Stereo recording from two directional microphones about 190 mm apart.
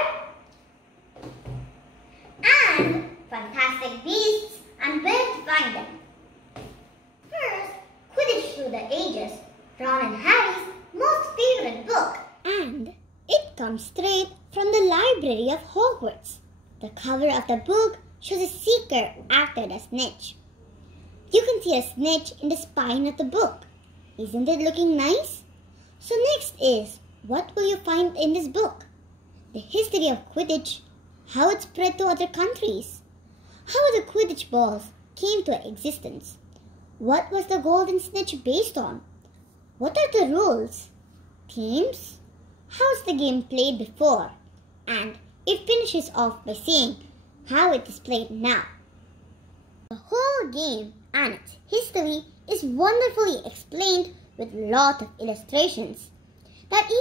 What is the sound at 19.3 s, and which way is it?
A woman's voice, 35° right (ahead or behind).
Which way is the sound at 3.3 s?
Centre (ahead or behind).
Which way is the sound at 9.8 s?
Centre (ahead or behind).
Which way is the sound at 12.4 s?
35° right (ahead or behind).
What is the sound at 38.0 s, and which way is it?
A child's voice, 35° right (ahead or behind).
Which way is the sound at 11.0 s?
Centre (ahead or behind).